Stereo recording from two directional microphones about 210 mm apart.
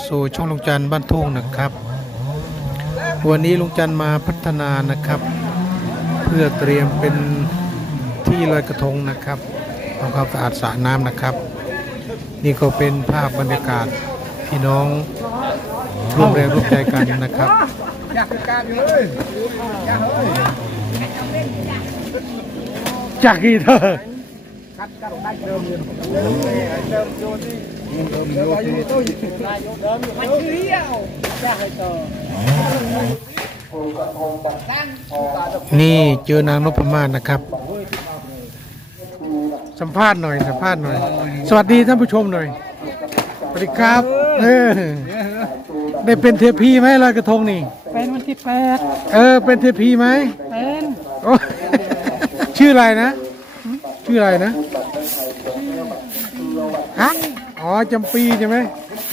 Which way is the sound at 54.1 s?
Centre (ahead or behind).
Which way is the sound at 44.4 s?
5° left (ahead or behind).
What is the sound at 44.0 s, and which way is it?
Speech, 30° left (ahead or behind).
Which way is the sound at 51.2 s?
5° left (ahead or behind).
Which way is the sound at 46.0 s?
Centre (ahead or behind).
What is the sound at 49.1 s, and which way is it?
Speech, 5° left (ahead or behind).